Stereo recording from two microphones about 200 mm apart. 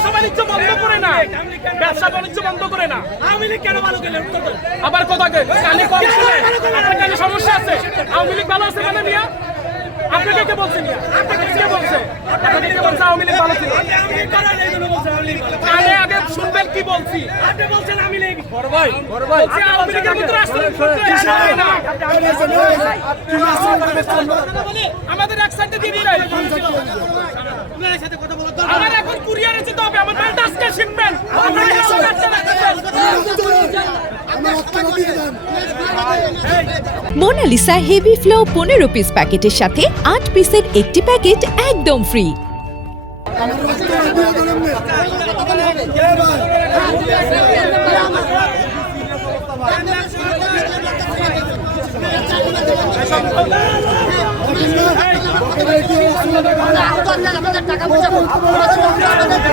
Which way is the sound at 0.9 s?
10° right (ahead or behind).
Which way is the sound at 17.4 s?
60° right (ahead or behind).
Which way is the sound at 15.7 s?
5° left (ahead or behind).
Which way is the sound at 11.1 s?
60° right (ahead or behind).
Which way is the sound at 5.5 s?
60° right (ahead or behind).